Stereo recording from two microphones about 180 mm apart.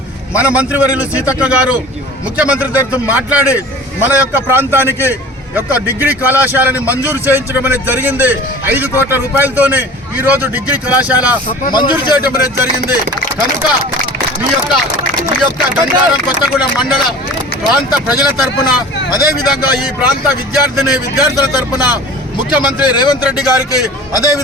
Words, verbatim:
మన మంత్రివర్యులు సీతక్క గారు ముఖ్యమంత్రి గారితో మాట్లాడి మన యొక్క ప్రాంతానికి యొక్క డిగ్రీ కళాశాలని మంజూరు చేయించడం అనేది జరిగింది. ఐదు కోట్ల రూపాయలతోనే ఈరోజు డిగ్రీ కళాశాల మంజూరు చేయడం అనేది జరిగింది. కనుక మీ యొక్క మీ యొక్క గంగారం కొత్తగూడెం మండల ప్రాంత ప్రజల తరఫున, అదేవిధంగా ఈ ప్రాంత విద్యార్థిని విద్యార్థుల తరఫున ముఖ్యమంత్రి రేవంత్ రెడ్డి గారికి అదే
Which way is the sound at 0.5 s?
10° right (ahead or behind).